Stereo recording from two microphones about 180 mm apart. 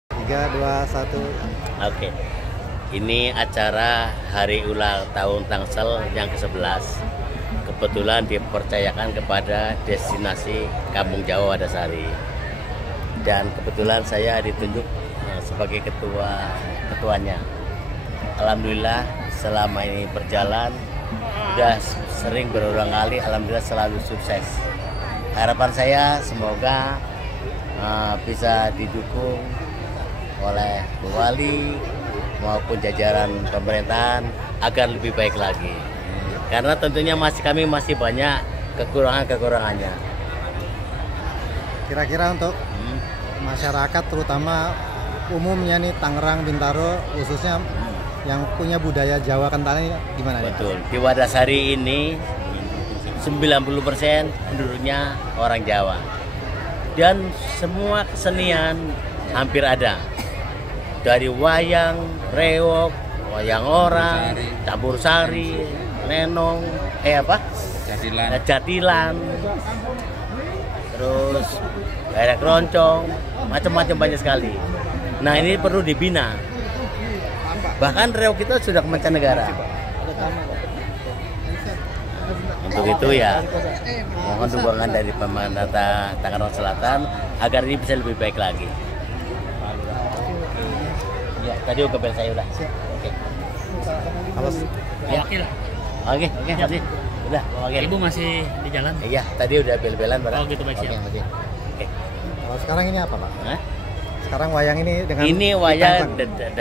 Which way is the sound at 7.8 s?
Centre (ahead or behind).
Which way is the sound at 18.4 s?
10° right (ahead or behind).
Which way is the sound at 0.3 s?
20° right (ahead or behind).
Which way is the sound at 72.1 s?
5° right (ahead or behind).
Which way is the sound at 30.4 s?
20° right (ahead or behind).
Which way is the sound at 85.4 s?
Centre (ahead or behind).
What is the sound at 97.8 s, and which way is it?
Speech, 65° right (ahead or behind).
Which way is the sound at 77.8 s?
10° right (ahead or behind).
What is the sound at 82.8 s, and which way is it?
Speech, 5° left (ahead or behind).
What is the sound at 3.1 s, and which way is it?
Speech, centre (ahead or behind).